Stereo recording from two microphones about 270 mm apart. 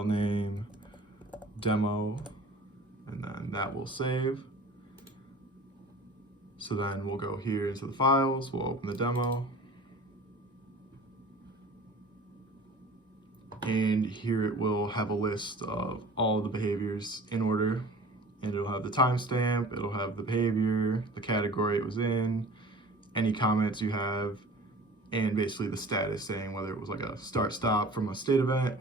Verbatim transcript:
name, demo, and then that will save. So then we'll go here into the files, we'll open the demo. And here it will have a list of all of the behaviors in order. And it'll have the timestamp, it'll have the behavior, the category it was in, any comments you have, and basically the status saying whether it was like a start stop from a state event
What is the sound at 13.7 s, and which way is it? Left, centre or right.
Speech, centre.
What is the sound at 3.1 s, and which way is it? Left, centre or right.
Speech, centre.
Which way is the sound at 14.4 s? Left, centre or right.
Centre.